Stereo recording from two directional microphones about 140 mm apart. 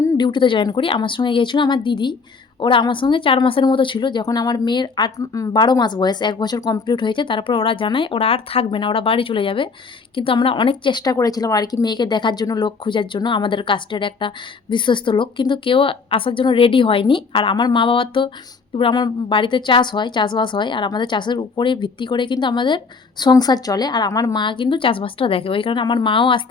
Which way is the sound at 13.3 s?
35° left (ahead or behind).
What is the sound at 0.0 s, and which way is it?
Speech, 35° left (ahead or behind).